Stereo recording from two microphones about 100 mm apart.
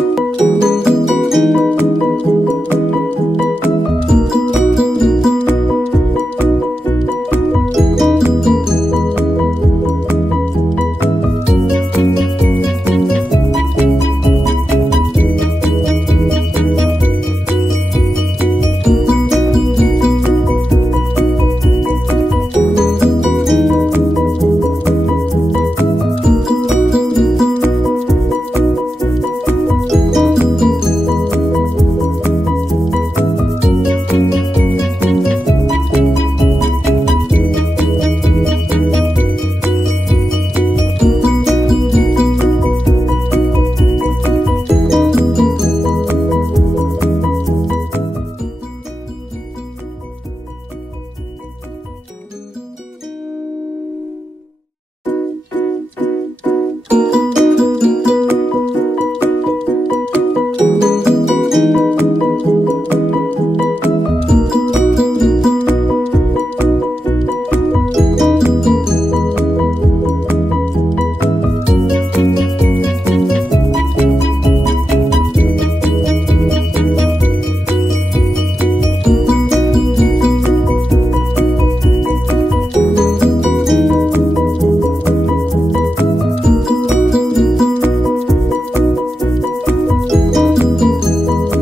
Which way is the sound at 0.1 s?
5° right (ahead or behind).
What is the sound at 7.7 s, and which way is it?
Music, centre (ahead or behind).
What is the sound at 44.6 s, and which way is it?
Music, centre (ahead or behind).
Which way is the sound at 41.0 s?
5° right (ahead or behind).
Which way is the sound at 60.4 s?
5° right (ahead or behind).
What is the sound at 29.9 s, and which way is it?
Music, centre (ahead or behind).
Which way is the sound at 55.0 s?
15° left (ahead or behind).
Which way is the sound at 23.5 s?
Centre (ahead or behind).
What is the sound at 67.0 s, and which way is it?
Music, 20° left (ahead or behind).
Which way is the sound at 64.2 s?
5° right (ahead or behind).